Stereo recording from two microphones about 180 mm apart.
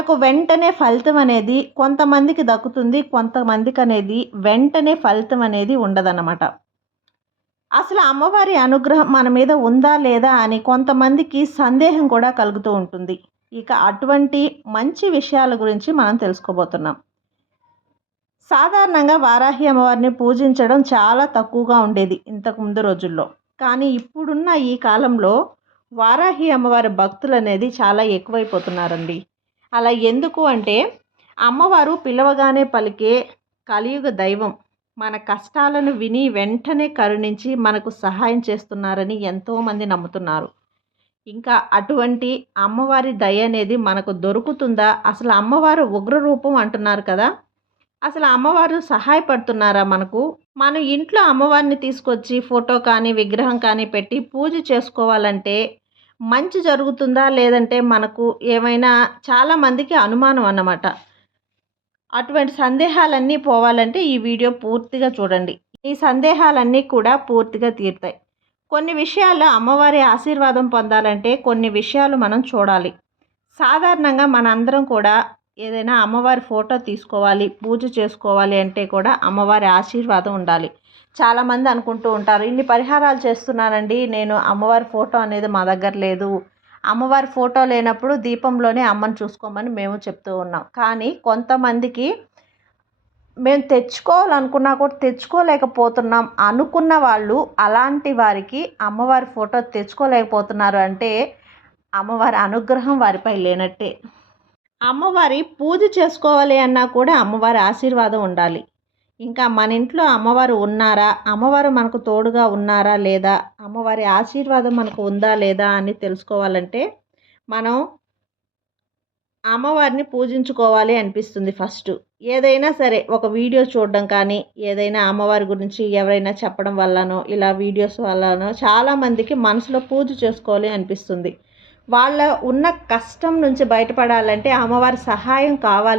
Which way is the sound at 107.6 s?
30° right (ahead or behind).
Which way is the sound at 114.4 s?
30° right (ahead or behind).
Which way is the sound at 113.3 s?
35° right (ahead or behind).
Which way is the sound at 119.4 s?
30° right (ahead or behind).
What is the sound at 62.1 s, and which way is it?
A woman's voice, 25° right (ahead or behind).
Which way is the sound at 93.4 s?
20° right (ahead or behind).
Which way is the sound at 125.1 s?
30° right (ahead or behind).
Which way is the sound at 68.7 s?
35° right (ahead or behind).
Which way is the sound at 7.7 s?
35° right (ahead or behind).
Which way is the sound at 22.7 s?
35° right (ahead or behind).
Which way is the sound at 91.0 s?
25° right (ahead or behind).